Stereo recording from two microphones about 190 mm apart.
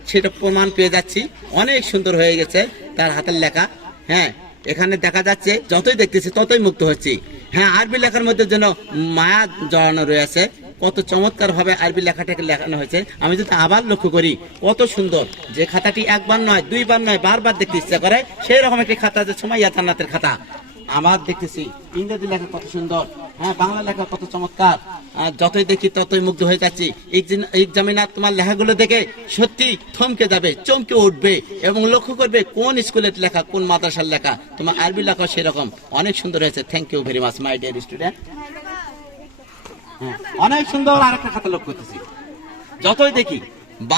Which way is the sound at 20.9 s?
55° right (ahead or behind).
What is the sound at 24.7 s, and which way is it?
A man's voice, 65° right (ahead or behind).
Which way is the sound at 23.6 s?
30° right (ahead or behind).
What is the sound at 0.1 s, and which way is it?
A man's voice, 65° right (ahead or behind).